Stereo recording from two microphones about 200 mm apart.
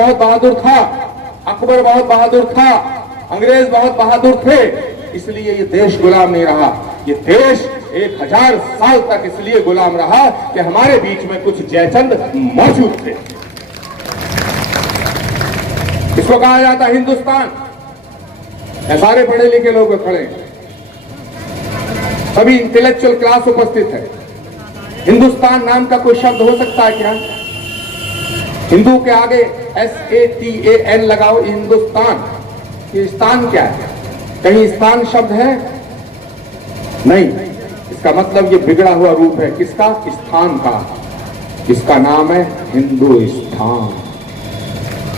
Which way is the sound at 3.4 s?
60° left (ahead or behind).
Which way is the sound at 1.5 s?
60° left (ahead or behind).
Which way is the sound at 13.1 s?
60° left (ahead or behind).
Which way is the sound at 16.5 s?
60° left (ahead or behind).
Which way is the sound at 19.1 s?
60° left (ahead or behind).